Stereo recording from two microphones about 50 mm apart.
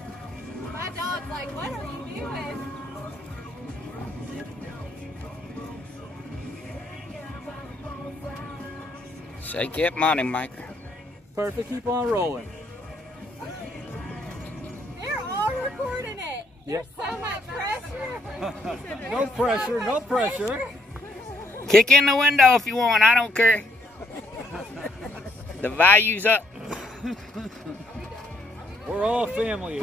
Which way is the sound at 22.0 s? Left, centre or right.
Centre.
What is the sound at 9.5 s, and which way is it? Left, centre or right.
Speech, left.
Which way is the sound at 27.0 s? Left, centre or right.
Centre.